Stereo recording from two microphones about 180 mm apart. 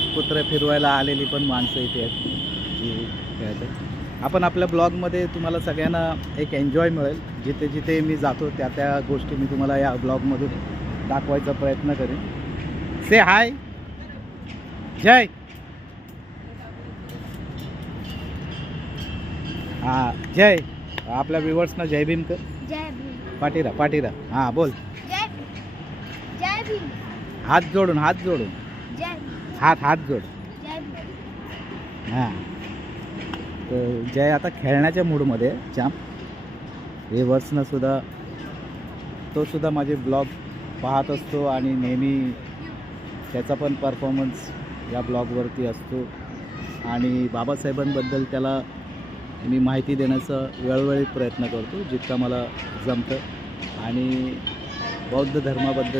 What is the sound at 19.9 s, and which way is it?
Speech, 15° right (ahead or behind).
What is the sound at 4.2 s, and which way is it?
Speech, centre (ahead or behind).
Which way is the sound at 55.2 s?
Centre (ahead or behind).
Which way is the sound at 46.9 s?
5° right (ahead or behind).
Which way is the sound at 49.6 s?
5° right (ahead or behind).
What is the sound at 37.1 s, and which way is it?
Speech, 20° right (ahead or behind).